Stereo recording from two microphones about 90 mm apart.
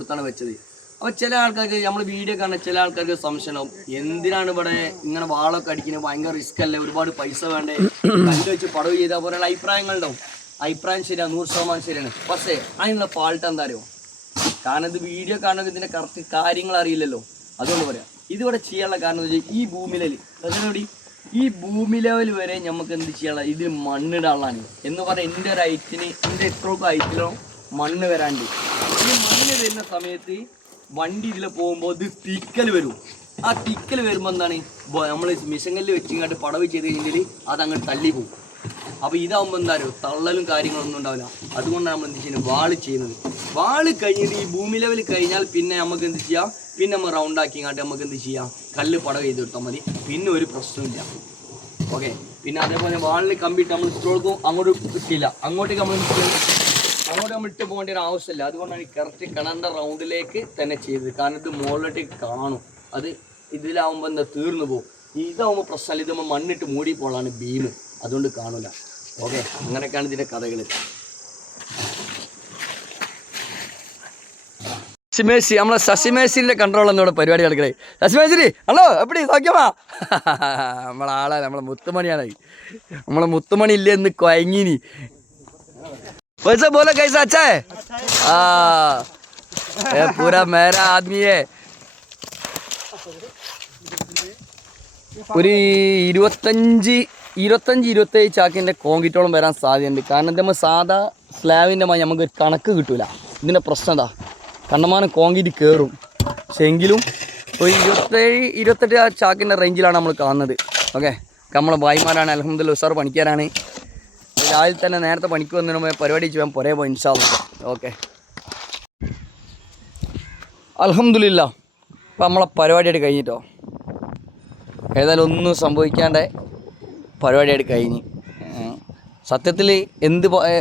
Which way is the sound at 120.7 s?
5° right (ahead or behind).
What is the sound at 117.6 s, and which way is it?
A man's voice, 25° right (ahead or behind).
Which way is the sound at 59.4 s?
10° right (ahead or behind).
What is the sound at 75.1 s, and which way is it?
Speech, 5° left (ahead or behind).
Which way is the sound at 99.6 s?
25° right (ahead or behind).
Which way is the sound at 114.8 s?
35° right (ahead or behind).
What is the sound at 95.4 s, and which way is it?
Speech, 30° right (ahead or behind).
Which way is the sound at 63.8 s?
20° right (ahead or behind).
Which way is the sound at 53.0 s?
30° right (ahead or behind).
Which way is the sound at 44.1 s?
35° right (ahead or behind).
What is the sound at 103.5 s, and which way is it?
Speech, 65° right (ahead or behind).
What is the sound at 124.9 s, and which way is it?
Speech, 5° right (ahead or behind).